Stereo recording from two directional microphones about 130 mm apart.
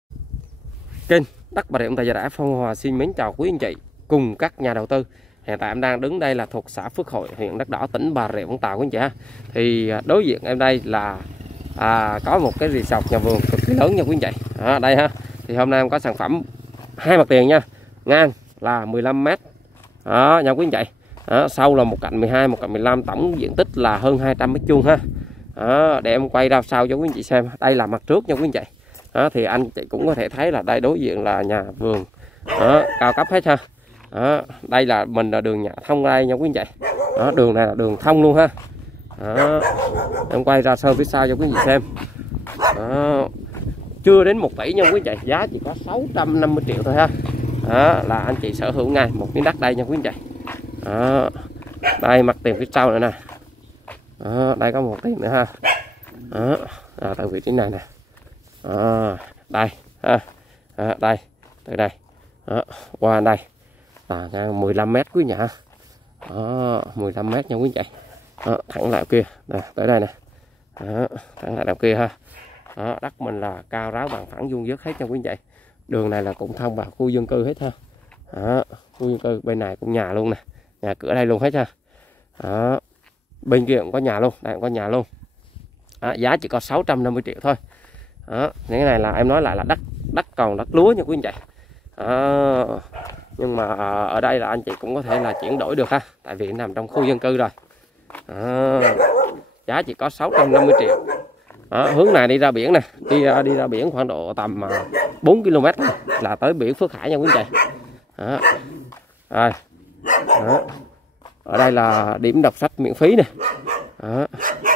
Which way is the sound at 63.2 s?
15° right (ahead or behind).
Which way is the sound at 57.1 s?
25° right (ahead or behind).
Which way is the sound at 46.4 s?
15° left (ahead or behind).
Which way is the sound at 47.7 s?
Centre (ahead or behind).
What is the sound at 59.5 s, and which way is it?
Speech, 5° right (ahead or behind).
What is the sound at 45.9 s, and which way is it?
Speech, 35° left (ahead or behind).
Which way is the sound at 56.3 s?
10° right (ahead or behind).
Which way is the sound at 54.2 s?
35° right (ahead or behind).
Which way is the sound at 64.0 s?
35° right (ahead or behind).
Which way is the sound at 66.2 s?
40° right (ahead or behind).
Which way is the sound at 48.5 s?
Centre (ahead or behind).